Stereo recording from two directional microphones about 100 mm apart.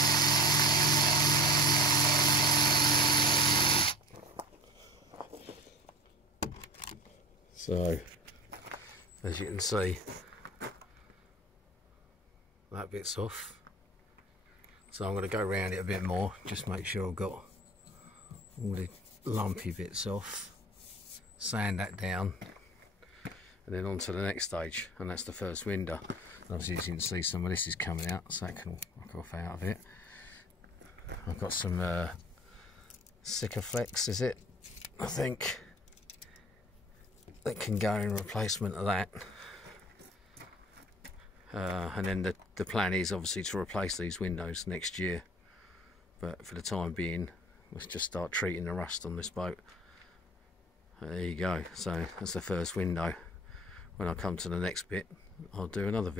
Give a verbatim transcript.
So, as you can see, that bit's off. So I'm going to go around it a bit more, just make sure I've got all the lumpy bits off, sand that down, and then on to the next stage, and that's the first window. And obviously, as you can see, some of this is coming out, so that can all knock off out of it. I've got some uh, Sikaflex, is it? I think that can go in replacement of that. Uh, and then the, the plan is obviously to replace these windows next year, but for the time being, let's just start treating the rust on this boat. There you go. So that's the first window. When I come to the next bit, I'll do another video.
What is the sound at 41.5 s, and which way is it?
Speech, 5° right (ahead or behind).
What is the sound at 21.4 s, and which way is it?
Speech, 10° right (ahead or behind).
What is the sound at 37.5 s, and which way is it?
Speech, centre (ahead or behind).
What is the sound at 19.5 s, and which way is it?
Speech, 5° right (ahead or behind).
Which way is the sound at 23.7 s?
15° left (ahead or behind).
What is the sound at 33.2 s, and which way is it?
Speech, 5° left (ahead or behind).